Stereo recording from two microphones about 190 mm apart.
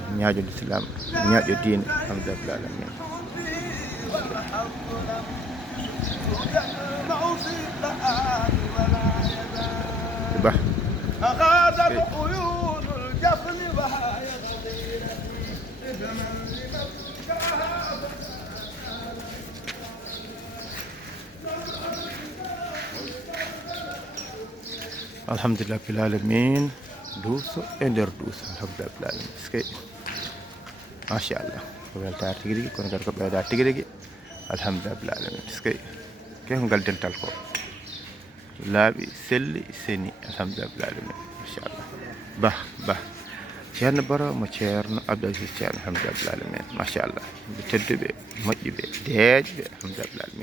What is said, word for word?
Minhajul Islam, Minhajul Din, alhamdulillah alamin. Bah. أخاذت عيون الجفن وهاي غزيرتي إثما لمبكاها. Alhamdulillah bil alamin. Duso ender duso alhamdulillah bil alamin. Ske mashallah ko welta tigiri kono gar ko beeda tigiri alhamdulillah bil alamin. Ske ke ngal dental ko laabi selli seni alhamdulillah bil alamin mashallah. Bah bah Ceerno Baro mo Ceerno Abdou Aziz Ceerno alhamdulillah bil alamin mashallah. Be tedduɓe moƴƴuɓe deejɓe alhamdulillah bil alamin.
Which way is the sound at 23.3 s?
60° right (ahead or behind).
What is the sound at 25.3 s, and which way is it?
Speech, 5° right (ahead or behind).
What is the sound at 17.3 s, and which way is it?
Clip-clop, 65° left (ahead or behind).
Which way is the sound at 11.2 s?
Centre (ahead or behind).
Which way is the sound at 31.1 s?
5° right (ahead or behind).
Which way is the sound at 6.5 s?
5° left (ahead or behind).